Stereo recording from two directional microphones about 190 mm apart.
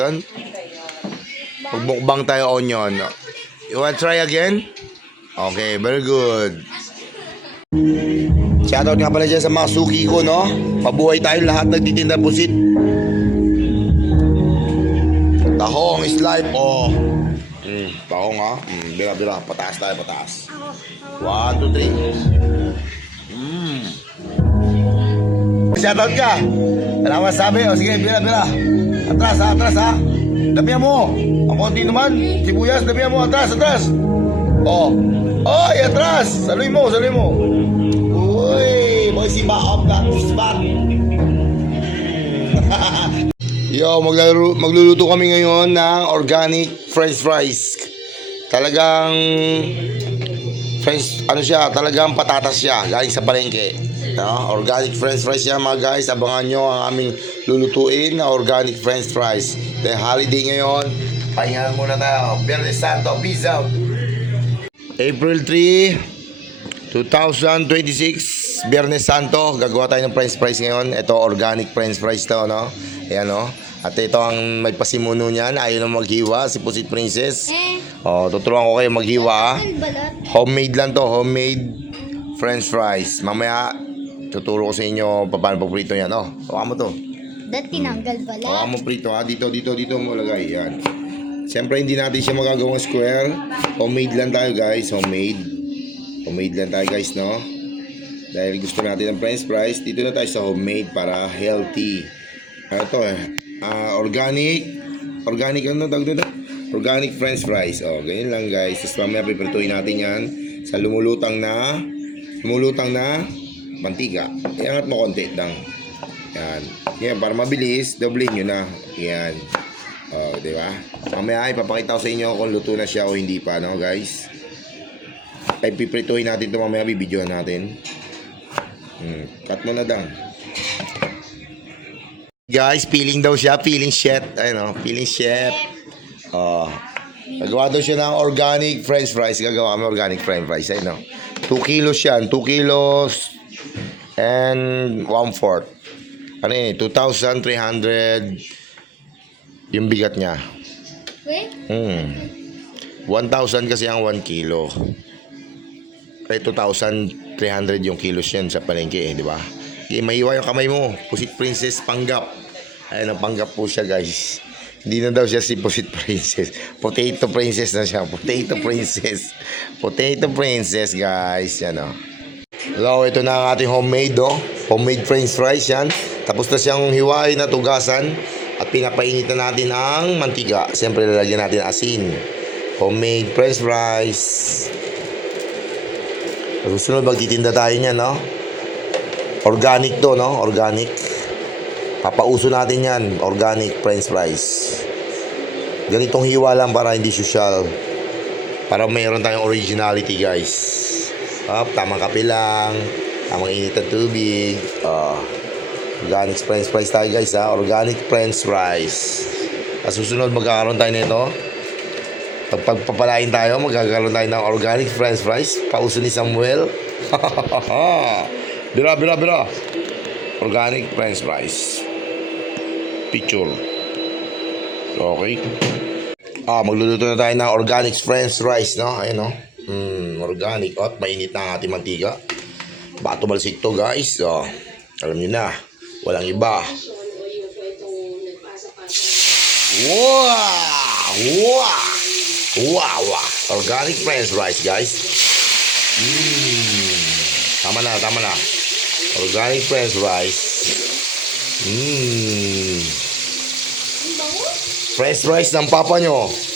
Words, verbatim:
Magbukbang tayo onion. You wanna try again? Okay, very good. Shoutout nga pala dyan sa mga suki ko, no? Mabuhay tayo lahat nagtitinda pusit. Tahong is life, oh. Mm, tahong ha. Mm, bira, bira. Pataas tayo, pataas. One, two, three. Mm. Shoutout ka. Alam mo sabi, o sige, bira, bira. Atras ha, atras ha. Damihan mo. Ang konti naman. Sibuyas, damihan mo. Atras, atras. Oh. Oy, atras. Saluy mo, saluy mo. Uy, boy, si Baop ka. Spot. Yo, maglaro, magluluto kami ngayon ng organic french fries. Talagang french, ano siya, talagang patatas siya. Galing sa palengke. No? Organic french fries yan mga guys. Abangan nyo ang aming lulutuin na organic french fries. Dahil holiday ngayon, pahingahan muna tayo. Viernes Santo, peace out. April third, twenty twenty-six, Viernes Santo. Gagawa tayo ng french fries ngayon. Ito organic french fries to, no? Ayan, no? At ito ang may pasimuno niyan. Ayaw na maghiwa, si Pusit Princess. O, tuturuan ko kayo maghiwa. Homemade lang to, homemade french fries. Mamaya, tuturo ko sa inyo paano pagprito yan, no? Hawakan mo to. Dati tinanggal balat. Hawakan mo prito, ha? Dito, dito, dito mo lagay. Yan. Siyempre, hindi natin siya magagawang square. Homemade lang tayo, guys. Homemade. Homemade lang tayo, guys, no? Dahil gusto natin ng french fries, dito na tayo sa homemade para healthy. Ano to, eh? Uh, organic. Organic, ano tawag dito? Organic french fries. O, ganyan lang, guys. Tapos mamaya piprituin natin yan sa lumulutang na lumulutang na mantika. Iangat mo konti lang. Yan. Yan, para mabilis, doublein nyo na. Yan. O, di ba? Mamaya, ipapakita ko sa inyo kung luto na siya o hindi pa, no, guys? Ay, piprituin natin ito mamaya, bibidyohan natin. Hmm, cut mo na dang. Guys, peeling daw siya, peeling chef. Ayun, o, peeling chef. O, nagawa daw siya ng organic french fries. Gagawa kami organic french fries. Ayun, o. two kilos yan. two kilos and one fourth. Ano yun? two thousand three hundred yung bigat niya. Hmm. one thousand kasi ang one kilo. Kaya two thousand three hundred yung kilos yan sa palengke, eh, di ba? Okay, mahiwa yung kamay mo. Pusit Princess panggap. Ayun, ang panggap po siya, guys. Hindi na daw siya si Pusit Princess. Potato Princess na siya. Potato Princess. Potato Princess, guys. Yan, o. Hello, ito na ang ating homemade, o. Homemade french fries, yan. Tapos na siyang hiwain na tugasan. At pinapainit na natin ang mantika. Siyempre, lalagyan natin asin. Homemade french fries. Susunod, magtitinda tayo niyan, no? Organic to, no? Organic. Papauso natin yan. Organic french fries. Ganitong hiwa lang para hindi social. Para mayroon tayong originality, guys. Oh, tamang kape lang. Tamang init ng tubig. Oh. Organic french fries tayo, guys, ha? Organic french fries. At susunod, magkakaroon tayo nito. Pag pagpapalain tayo, magkakaroon tayo ng organic french fries. Pauso ni Samuel. Bira, bira, bira. Organic french fries. Picture. Okay. Ah, magluluto na tayo ng organic french fries, no? Ayun, no? Hmm, organic. At mainit na ang ating mantika. Bato balsik to, guys. Oh, alam nyo na. Walang iba. Wow! Wow! Wow! Wow! Organic french fries, guys. Hmm. Tama na, tama na. Organic french fries. Mmm. French fries ng papa nyo.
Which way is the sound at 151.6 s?
5° right (ahead or behind).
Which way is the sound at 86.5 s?
15° left (ahead or behind).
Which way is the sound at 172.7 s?
20° right (ahead or behind).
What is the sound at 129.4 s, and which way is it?
Speech, 45° left (ahead or behind).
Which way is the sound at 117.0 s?
50° left (ahead or behind).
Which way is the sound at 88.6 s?
35° left (ahead or behind).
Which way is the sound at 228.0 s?
20° left (ahead or behind).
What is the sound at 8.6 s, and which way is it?
A man's voice, 15° left (ahead or behind).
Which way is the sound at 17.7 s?
35° right (ahead or behind).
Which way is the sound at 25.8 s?
5° right (ahead or behind).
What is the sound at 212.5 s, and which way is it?
Speech, 10° left (ahead or behind).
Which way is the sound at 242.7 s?
5° right (ahead or behind).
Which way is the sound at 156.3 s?
50° right (ahead or behind).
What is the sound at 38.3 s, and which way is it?
Music, 25° right (ahead or behind).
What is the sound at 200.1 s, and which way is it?
A man's voice, 10° left (ahead or behind).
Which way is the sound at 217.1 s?
15° right (ahead or behind).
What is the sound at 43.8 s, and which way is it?
Speech, 20° right (ahead or behind).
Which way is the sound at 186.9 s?
10° left (ahead or behind).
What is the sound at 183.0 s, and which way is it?
Speech, centre (ahead or behind).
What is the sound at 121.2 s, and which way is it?
Speech, 70° left (ahead or behind).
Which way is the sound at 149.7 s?
35° right (ahead or behind).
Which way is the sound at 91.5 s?
50° left (ahead or behind).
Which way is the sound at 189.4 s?
15° left (ahead or behind).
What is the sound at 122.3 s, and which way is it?
Speech, 45° left (ahead or behind).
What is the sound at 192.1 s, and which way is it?
A man's voice, 20° left (ahead or behind).